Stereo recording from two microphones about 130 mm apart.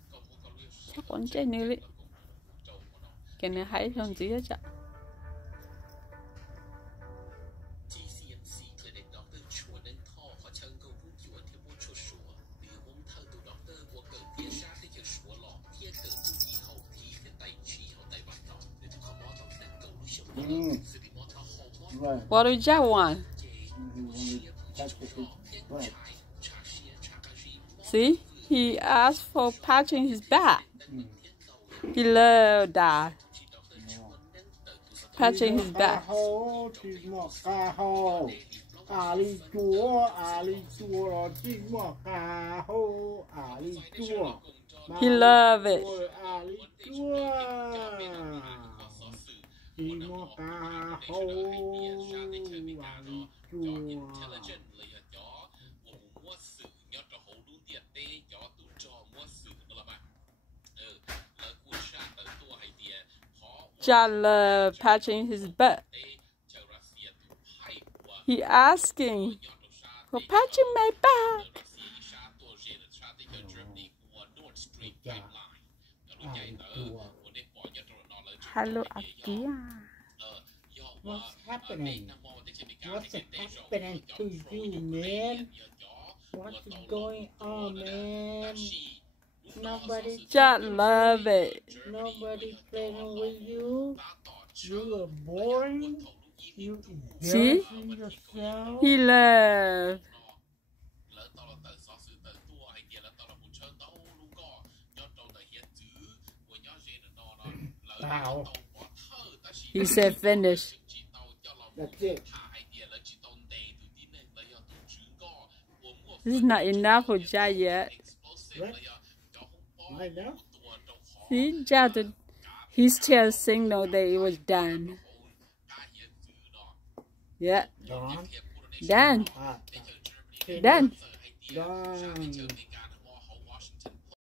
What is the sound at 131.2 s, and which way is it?
Speech, 75° right (ahead or behind).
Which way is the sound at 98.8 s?
25° right (ahead or behind).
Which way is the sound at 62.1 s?
50° right (ahead or behind).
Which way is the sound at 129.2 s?
70° right (ahead or behind).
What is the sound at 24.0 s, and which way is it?
Music, 45° right (ahead or behind).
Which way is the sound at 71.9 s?
50° right (ahead or behind).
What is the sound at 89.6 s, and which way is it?
Speech, 50° right (ahead or behind).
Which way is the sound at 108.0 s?
60° right (ahead or behind).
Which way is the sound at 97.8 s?
65° right (ahead or behind).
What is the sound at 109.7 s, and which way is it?
Speech, 25° right (ahead or behind).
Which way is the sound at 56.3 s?
50° right (ahead or behind).